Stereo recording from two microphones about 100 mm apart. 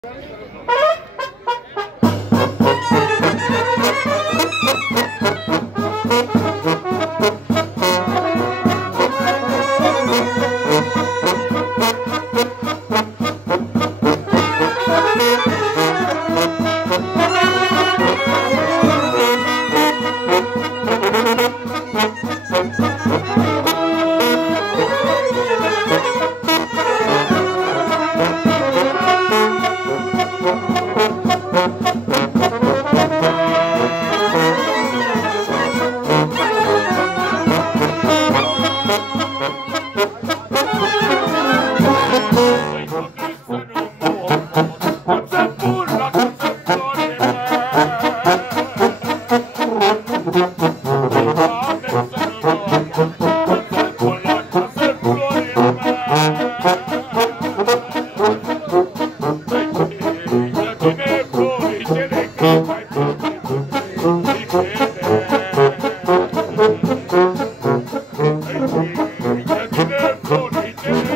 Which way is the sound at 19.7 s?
20° left (ahead or behind).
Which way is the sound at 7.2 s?
30° left (ahead or behind).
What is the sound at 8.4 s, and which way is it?
Brass instrument, 25° left (ahead or behind).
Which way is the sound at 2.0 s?
15° left (ahead or behind).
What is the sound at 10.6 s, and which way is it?
Music, 30° left (ahead or behind).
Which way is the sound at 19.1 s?
20° left (ahead or behind).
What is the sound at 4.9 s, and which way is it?
Music, 30° left (ahead or behind).